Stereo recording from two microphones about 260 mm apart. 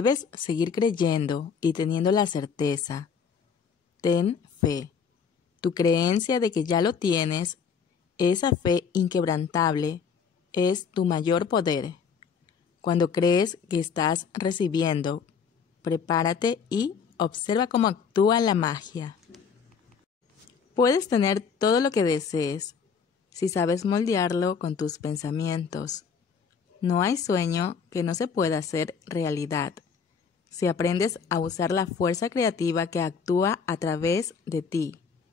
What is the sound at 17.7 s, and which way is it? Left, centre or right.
Speech, centre.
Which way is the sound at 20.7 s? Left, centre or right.
Centre.